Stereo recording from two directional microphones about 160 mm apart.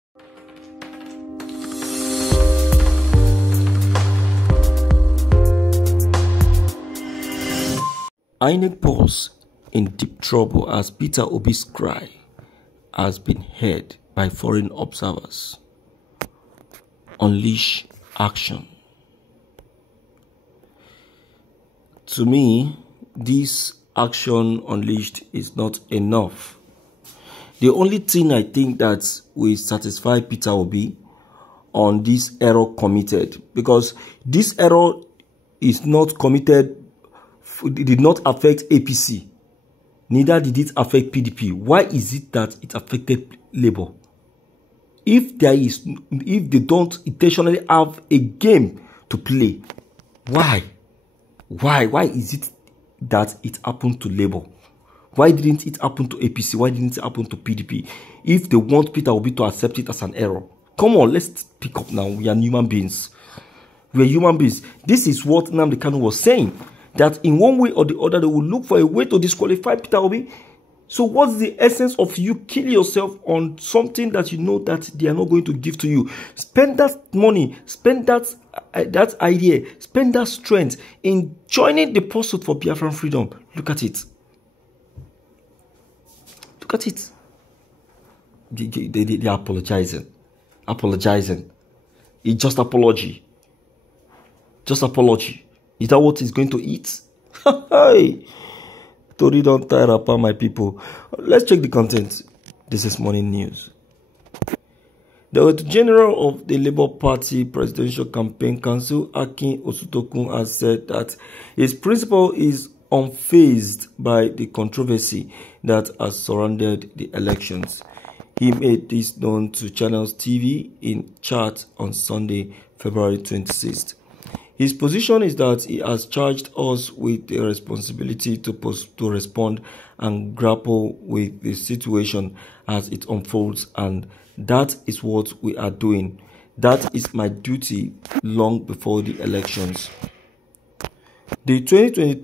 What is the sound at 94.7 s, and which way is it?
Speech, 5° left (ahead or behind).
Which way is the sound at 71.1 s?
15° left (ahead or behind).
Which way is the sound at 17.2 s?
30° left (ahead or behind).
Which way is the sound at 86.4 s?
Centre (ahead or behind).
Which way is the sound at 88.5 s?
15° left (ahead or behind).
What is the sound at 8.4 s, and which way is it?
Speech, 30° left (ahead or behind).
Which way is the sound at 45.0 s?
10° left (ahead or behind).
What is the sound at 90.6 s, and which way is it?
Speech, centre (ahead or behind).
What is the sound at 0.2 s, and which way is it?
Music, centre (ahead or behind).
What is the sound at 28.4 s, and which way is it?
Speech, 15° left (ahead or behind).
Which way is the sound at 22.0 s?
30° left (ahead or behind).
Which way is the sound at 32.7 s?
15° left (ahead or behind).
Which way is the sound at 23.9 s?
20° left (ahead or behind).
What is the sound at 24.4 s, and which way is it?
Speech, centre (ahead or behind).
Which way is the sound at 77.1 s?
Centre (ahead or behind).